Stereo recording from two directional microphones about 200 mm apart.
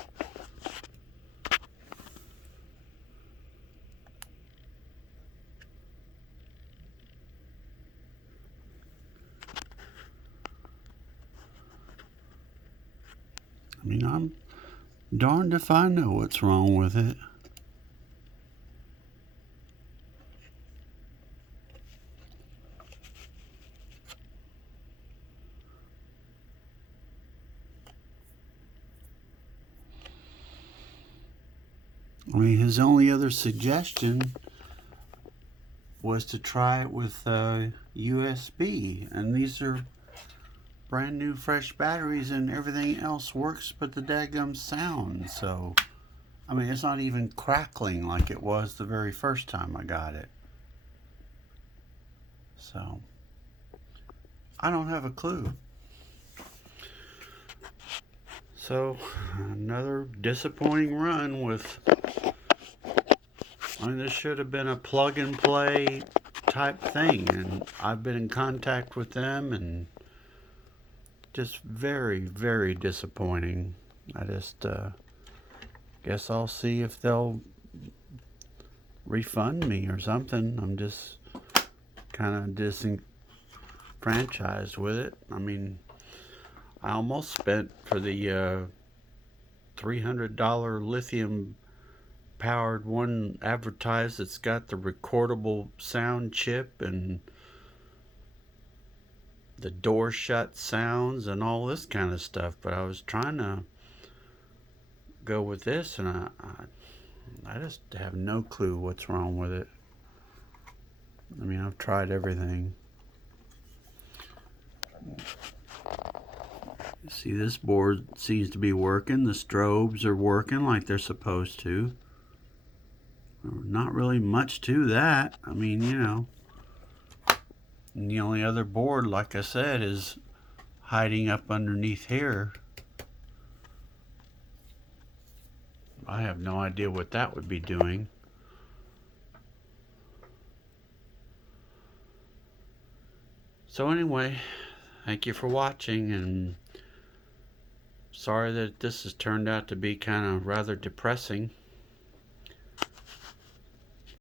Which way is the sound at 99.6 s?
5° right (ahead or behind).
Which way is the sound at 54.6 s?
15° right (ahead or behind).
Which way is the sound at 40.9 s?
15° right (ahead or behind).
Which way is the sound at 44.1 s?
20° right (ahead or behind).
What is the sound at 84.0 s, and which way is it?
Speech, 10° right (ahead or behind).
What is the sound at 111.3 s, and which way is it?
Speech, 10° right (ahead or behind).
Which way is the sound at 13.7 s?
35° right (ahead or behind).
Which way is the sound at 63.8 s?
10° right (ahead or behind).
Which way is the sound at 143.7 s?
Centre (ahead or behind).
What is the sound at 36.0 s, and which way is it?
Speech, 20° right (ahead or behind).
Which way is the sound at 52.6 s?
15° right (ahead or behind).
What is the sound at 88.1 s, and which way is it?
Speech, 5° right (ahead or behind).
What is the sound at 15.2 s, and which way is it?
Speech, 35° right (ahead or behind).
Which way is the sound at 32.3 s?
40° right (ahead or behind).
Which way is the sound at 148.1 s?
Centre (ahead or behind).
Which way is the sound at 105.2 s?
5° right (ahead or behind).